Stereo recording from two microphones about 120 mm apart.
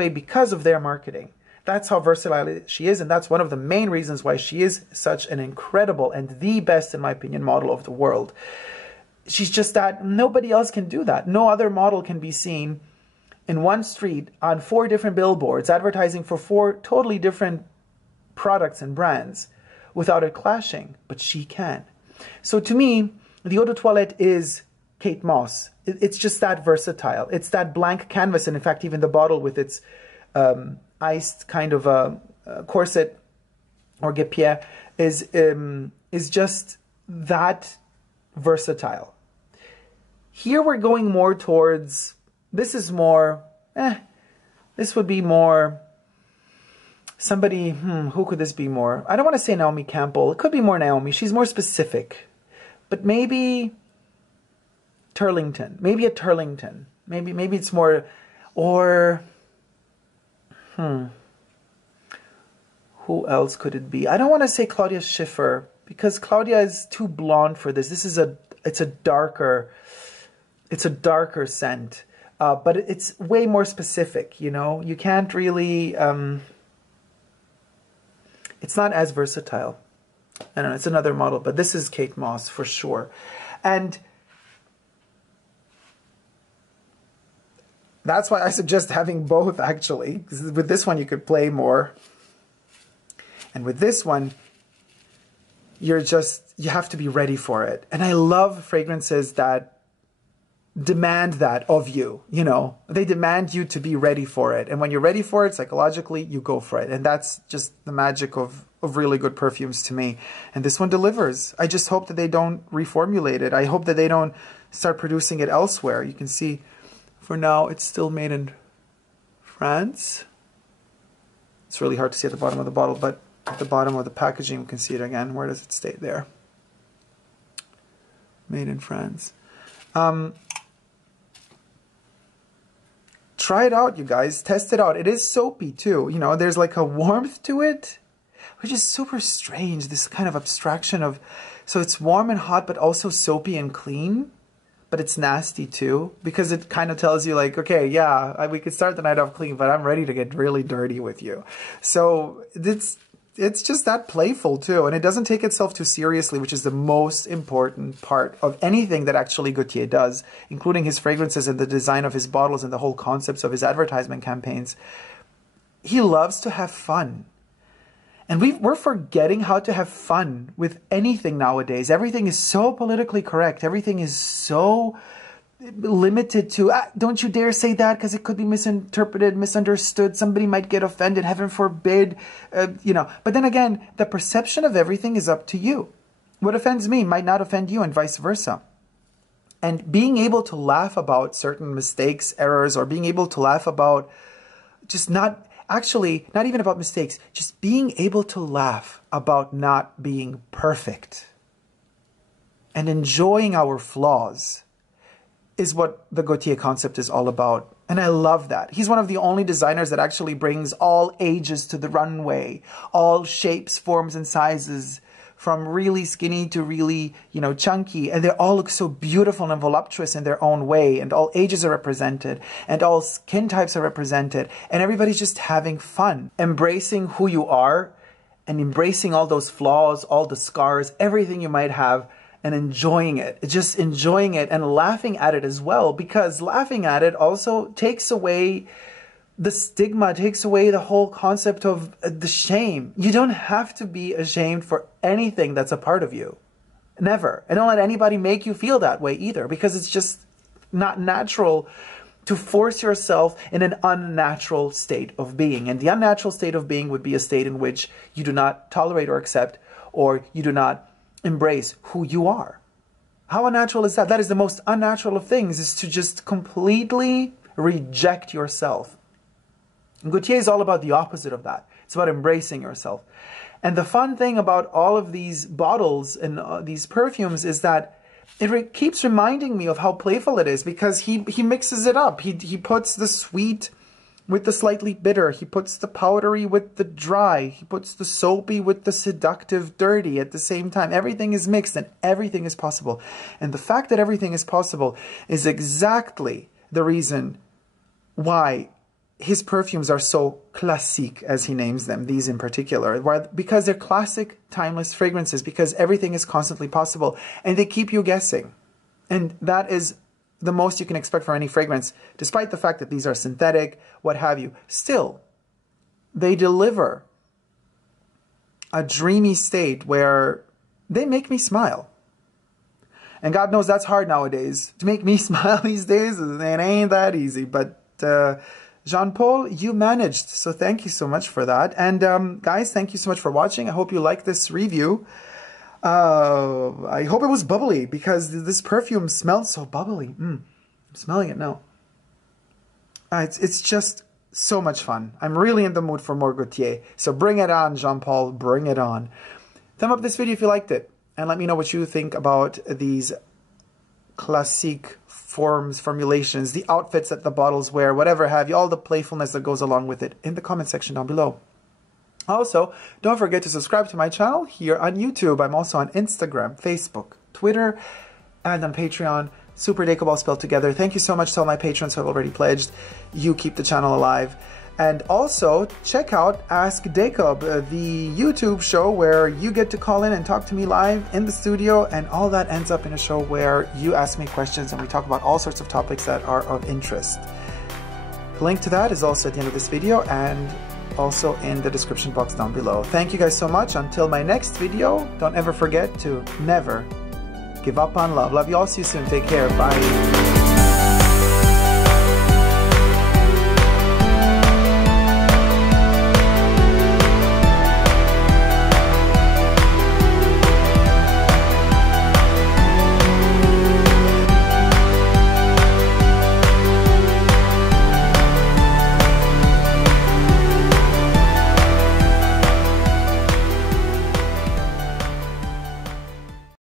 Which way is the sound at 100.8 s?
20° left (ahead or behind).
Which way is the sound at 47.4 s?
15° left (ahead or behind).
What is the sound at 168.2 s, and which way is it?
Speech, 25° left (ahead or behind).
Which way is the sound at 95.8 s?
20° left (ahead or behind).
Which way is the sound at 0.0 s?
20° left (ahead or behind).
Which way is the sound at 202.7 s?
25° left (ahead or behind).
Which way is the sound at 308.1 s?
20° left (ahead or behind).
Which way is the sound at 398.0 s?
20° left (ahead or behind).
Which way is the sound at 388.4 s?
20° left (ahead or behind).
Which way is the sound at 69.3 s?
20° left (ahead or behind).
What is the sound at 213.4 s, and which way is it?
Speech, 25° left (ahead or behind).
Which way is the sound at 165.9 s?
20° left (ahead or behind).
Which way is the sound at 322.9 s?
25° left (ahead or behind).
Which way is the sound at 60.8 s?
15° left (ahead or behind).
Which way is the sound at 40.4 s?
20° left (ahead or behind).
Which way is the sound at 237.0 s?
20° left (ahead or behind).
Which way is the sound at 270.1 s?
20° left (ahead or behind).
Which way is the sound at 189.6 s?
20° left (ahead or behind).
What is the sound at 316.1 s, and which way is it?
Speech, 20° left (ahead or behind).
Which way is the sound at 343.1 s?
25° left (ahead or behind).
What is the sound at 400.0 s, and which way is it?
Music, centre (ahead or behind).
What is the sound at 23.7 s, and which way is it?
Speech, 20° left (ahead or behind).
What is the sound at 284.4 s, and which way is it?
Speech, 20° left (ahead or behind).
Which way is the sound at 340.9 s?
20° left (ahead or behind).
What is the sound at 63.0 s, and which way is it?
Speech, 20° left (ahead or behind).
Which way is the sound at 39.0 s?
15° left (ahead or behind).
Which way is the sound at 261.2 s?
20° left (ahead or behind).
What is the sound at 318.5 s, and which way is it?
Speech, 20° left (ahead or behind).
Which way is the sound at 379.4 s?
20° left (ahead or behind).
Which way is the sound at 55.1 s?
20° left (ahead or behind).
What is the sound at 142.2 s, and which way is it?
Speech, 20° left (ahead or behind).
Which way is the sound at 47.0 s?
15° left (ahead or behind).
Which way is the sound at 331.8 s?
25° left (ahead or behind).